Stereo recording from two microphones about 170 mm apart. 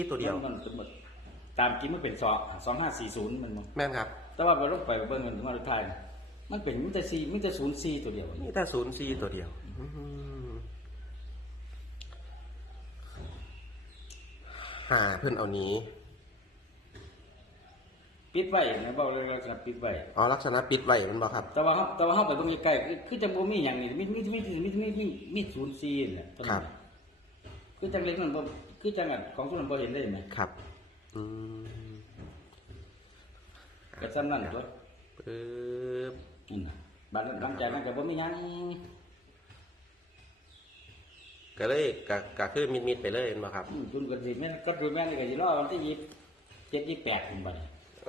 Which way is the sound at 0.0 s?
10° right (ahead or behind).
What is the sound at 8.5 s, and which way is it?
Speech, 10° left (ahead or behind).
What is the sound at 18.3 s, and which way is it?
A man's voice, 35° left (ahead or behind).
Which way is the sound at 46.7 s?
35° left (ahead or behind).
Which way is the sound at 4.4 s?
35° left (ahead or behind).